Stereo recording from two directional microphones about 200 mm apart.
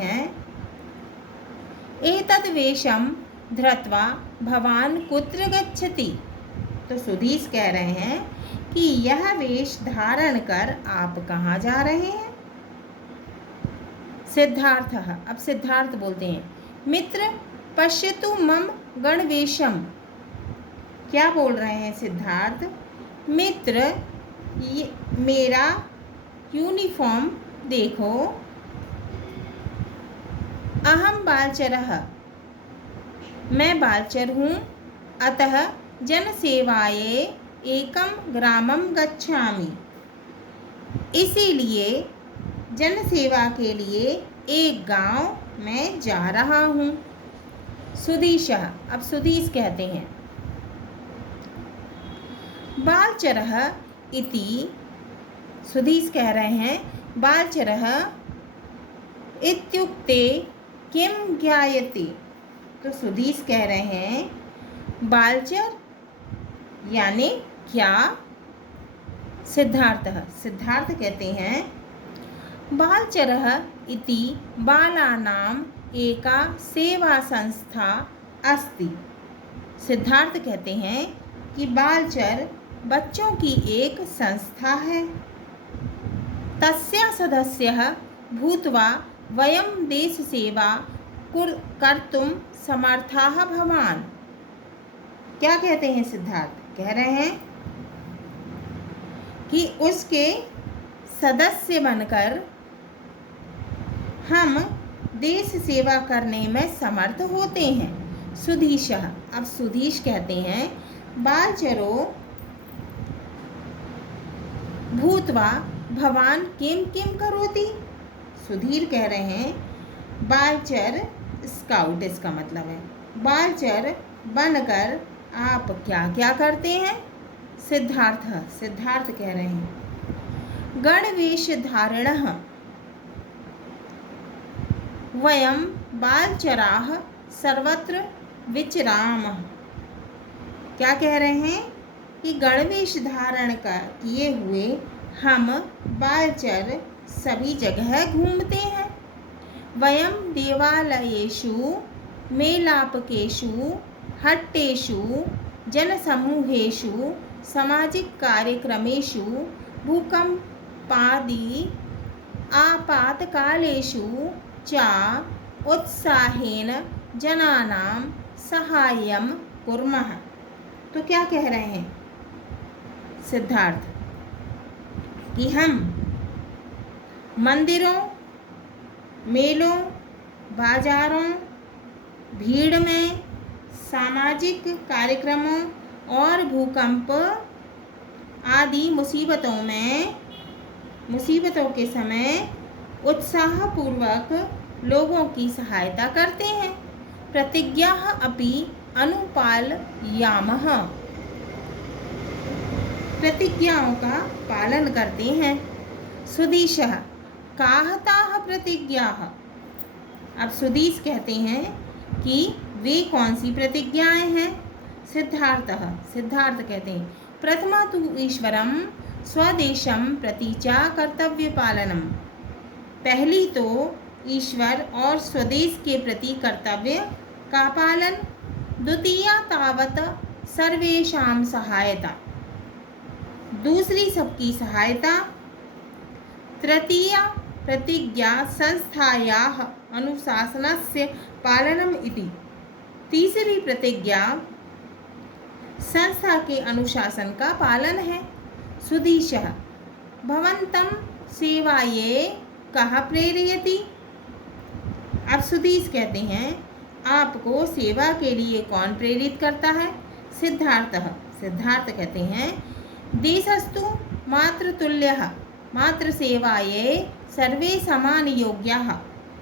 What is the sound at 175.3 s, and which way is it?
A woman's voice, 55° left (ahead or behind).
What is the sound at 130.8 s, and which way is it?
A woman's voice, 50° left (ahead or behind).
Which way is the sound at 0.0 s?
50° left (ahead or behind).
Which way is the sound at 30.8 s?
50° left (ahead or behind).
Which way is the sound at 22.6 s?
50° left (ahead or behind).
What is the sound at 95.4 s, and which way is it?
A woman's voice, 55° left (ahead or behind).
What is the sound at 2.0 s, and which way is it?
A woman's voice, 50° left (ahead or behind).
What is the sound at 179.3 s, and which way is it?
A woman's voice, 55° left (ahead or behind).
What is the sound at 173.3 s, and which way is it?
A woman's voice, 55° left (ahead or behind).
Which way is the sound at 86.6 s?
50° left (ahead or behind).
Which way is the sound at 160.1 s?
50° left (ahead or behind).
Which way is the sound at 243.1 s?
55° left (ahead or behind).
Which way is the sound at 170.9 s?
55° left (ahead or behind).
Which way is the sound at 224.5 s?
55° left (ahead or behind).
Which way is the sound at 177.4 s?
55° left (ahead or behind).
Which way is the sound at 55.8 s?
50° left (ahead or behind).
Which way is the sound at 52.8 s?
50° left (ahead or behind).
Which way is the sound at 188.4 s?
55° left (ahead or behind).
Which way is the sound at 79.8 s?
50° left (ahead or behind).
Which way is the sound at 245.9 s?
55° left (ahead or behind).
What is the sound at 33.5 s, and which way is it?
A woman's voice, 50° left (ahead or behind).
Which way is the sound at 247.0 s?
50° left (ahead or behind).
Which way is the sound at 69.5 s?
50° left (ahead or behind).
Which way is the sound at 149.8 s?
50° left (ahead or behind).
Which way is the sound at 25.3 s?
50° left (ahead or behind).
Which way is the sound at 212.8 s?
50° left (ahead or behind).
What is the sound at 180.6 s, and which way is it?
A woman's voice, 55° left (ahead or behind).